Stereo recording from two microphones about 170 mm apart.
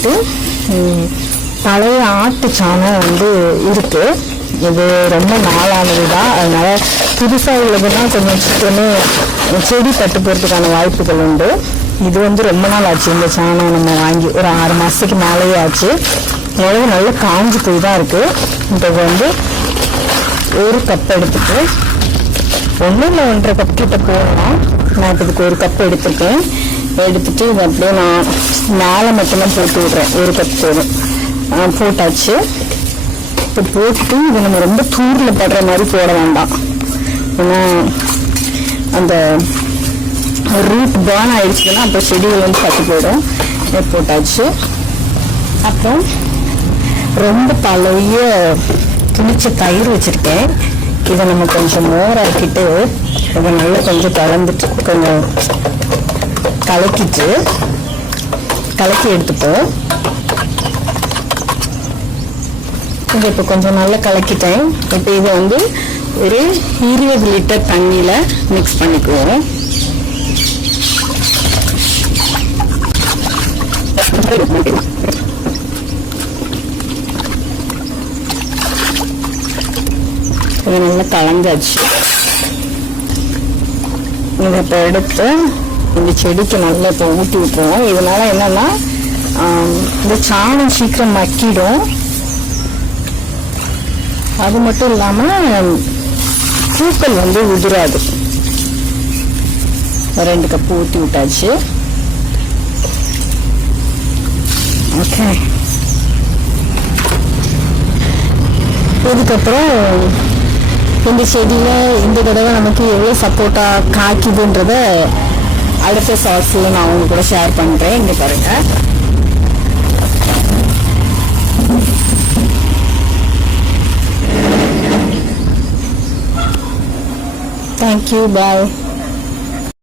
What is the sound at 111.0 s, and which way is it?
Speech, 30° right (ahead or behind).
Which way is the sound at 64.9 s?
20° right (ahead or behind).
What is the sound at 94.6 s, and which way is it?
Speech, 20° right (ahead or behind).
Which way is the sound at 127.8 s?
25° right (ahead or behind).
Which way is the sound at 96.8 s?
Centre (ahead or behind).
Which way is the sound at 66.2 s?
40° right (ahead or behind).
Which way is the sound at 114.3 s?
20° right (ahead or behind).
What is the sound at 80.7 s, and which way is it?
Speech, 35° right (ahead or behind).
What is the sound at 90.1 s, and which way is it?
Speech, 10° right (ahead or behind).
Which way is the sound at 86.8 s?
30° right (ahead or behind).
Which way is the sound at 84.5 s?
5° right (ahead or behind).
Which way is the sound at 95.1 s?
10° right (ahead or behind).